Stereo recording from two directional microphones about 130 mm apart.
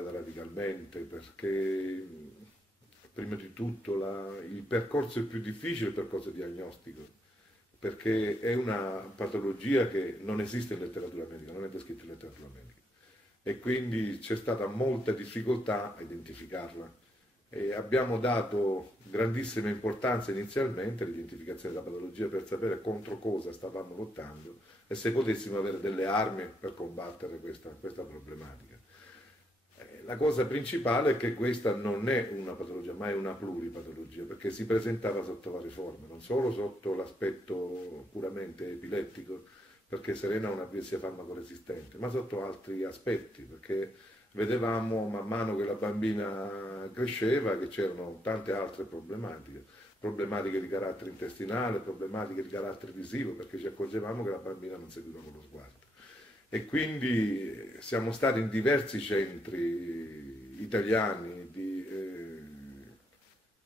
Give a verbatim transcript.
radicalmente, perché prima di tutto la, il percorso è più difficile, il percorso diagnostico, perché è una patologia che non esiste in letteratura medica, non è descritta in letteratura medica, e quindi c'è stata molta difficoltà a identificarla. E abbiamo dato grandissima importanza inizialmente all'identificazione della patologia per sapere contro cosa stavamo lottando e se potessimo avere delle armi per combattere questa, questa problematica. La cosa principale è che questa non è una patologia, ma è una pluripatologia, perché si presentava sotto varie forme, non solo sotto l'aspetto puramente epilettico, perché Serena ha una epilessia farmacoresistente, ma sotto altri aspetti, perché vedevamo man mano che la bambina cresceva che c'erano tante altre problematiche, problematiche di carattere intestinale, problematiche di carattere visivo, perché ci accorgevamo che la bambina non seguiva con lo sguardo. E quindi siamo stati in diversi centri italiani di, eh,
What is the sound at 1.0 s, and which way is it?
Speech, 15° left (ahead or behind).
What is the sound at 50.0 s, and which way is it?
Speech, 20° left (ahead or behind).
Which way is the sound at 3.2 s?
15° left (ahead or behind).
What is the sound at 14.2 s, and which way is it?
Speech, 15° left (ahead or behind).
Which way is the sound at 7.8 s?
15° left (ahead or behind).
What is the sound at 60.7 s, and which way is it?
Speech, 10° left (ahead or behind).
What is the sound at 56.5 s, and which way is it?
Speech, 10° left (ahead or behind).